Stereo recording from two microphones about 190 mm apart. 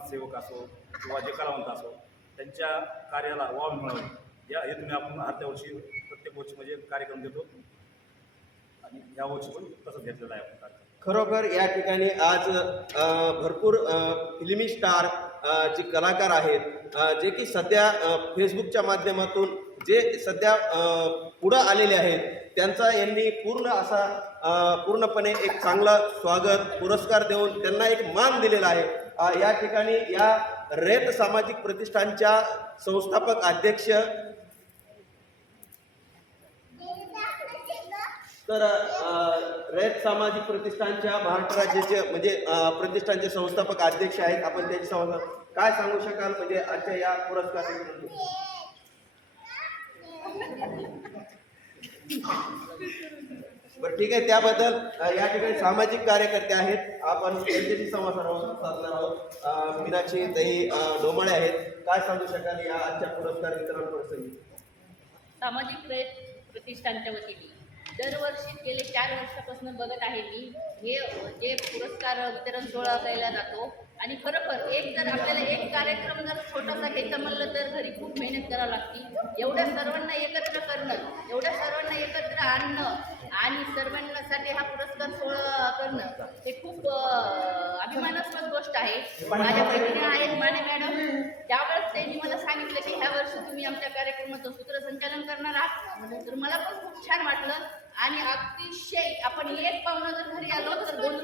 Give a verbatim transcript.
सेवक असो किंवा जे कलावंत असो त्यांच्या कार्याला वाव मिळावे या हेतूने आपण हर वर्षी प्रत्येक वर्षी म्हणजे कार्यक्रम देतो आणि यावर्षी पण तसंच घेतलेलं आहे आपण. खरोखर या ठिकाणी आज भरपूर फिल्मी स्टार जे कलाकार आहेत जे की सध्या फेसबुकच्या माध्यमातून जे सध्या पुढं आलेले आहेत त्यांचा यांनी पूर्ण असा पूर्णपणे एक चांगला स्वागत पुरस्कार देऊन त्यांना एक मान दिलेला आहे. या ठिकाणी या रयत सामाजिक प्रतिष्ठानच्या संस्थापक अध्यक्ष तर रयत सामाजिक प्रतिष्ठानच्या महाराष्ट्र राज्याचे म्हणजे प्रतिष्ठानचे संस्थापक अध्यक्ष आहेत. आपण त्याची संवाद काय सांगू शकाल म्हणजे आजच्या या पुरस्काराबद्दल? बरं ठीक आहे. त्याबद्दल या ठिकाणी सामाजिक कार्यकर्ते आहेत आपण त्यांच्याशी संवाद साधणार आहोत. मीनाक्षी ताई डोमाळे आहेत. काय सांगू शकाल या आजच्या पुरस्कार वितरण प्रसंगी? सामाजिक रयत प्रतिष्ठानच्या वतीने दरवर्षी गेले चार वर्षापासून बघत आहे मी हे जे पुरस्कार वितरण सोहळा केला जातो आणि खरोखर एक जर आपल्याला एक कार्यक्रम जर छोटासा घ्यायचा म्हणलं तर घरी खूप मेहनत करावी लागते. एवढ्या सर्वांना एकत्र करणं, एवढ्या सर्वांना एकत्र आणणं आणि सर्वांसाठी हा पुरस्कार सोहळा करणं हे खूप अभिमानास्पद गोष्ट आहे. माझ्या मैत्रिणी आहेत माने मॅडम, त्यावेळेस त्यांनी मला सांगितलं की ह्या वर्षी तुम्ही आमच्या कार्यक्रमाचं सूत्रसंचालन करणार आहात तर मला पण खूप छान वाटलं आणि अतिशय आपण एक पाहुणं जर घरी आलो तर दोन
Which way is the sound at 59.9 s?
20° right (ahead or behind).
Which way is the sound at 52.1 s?
45° left (ahead or behind).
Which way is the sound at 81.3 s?
15° right (ahead or behind).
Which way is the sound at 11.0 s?
15° right (ahead or behind).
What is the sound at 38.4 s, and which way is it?
A man's voice, 15° right (ahead or behind).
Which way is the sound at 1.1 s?
15° right (ahead or behind).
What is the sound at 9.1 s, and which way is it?
A man's voice, 15° right (ahead or behind).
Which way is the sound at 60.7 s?
20° right (ahead or behind).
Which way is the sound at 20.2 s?
20° right (ahead or behind).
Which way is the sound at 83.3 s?
15° right (ahead or behind).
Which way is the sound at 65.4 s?
15° right (ahead or behind).